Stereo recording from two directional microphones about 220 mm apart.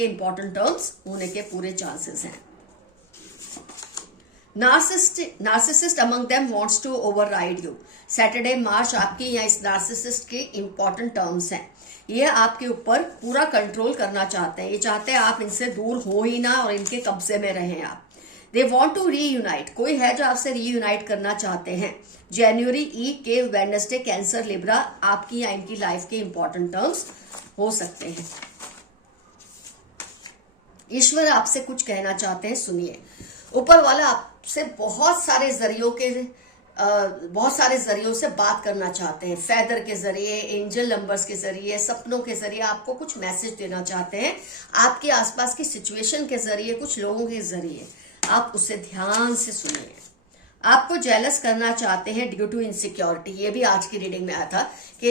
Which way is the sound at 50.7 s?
40° left (ahead or behind).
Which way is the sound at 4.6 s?
40° left (ahead or behind).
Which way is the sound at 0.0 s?
45° left (ahead or behind).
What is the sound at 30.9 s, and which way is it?
A woman's voice, 35° left (ahead or behind).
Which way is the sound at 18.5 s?
40° left (ahead or behind).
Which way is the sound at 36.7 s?
40° left (ahead or behind).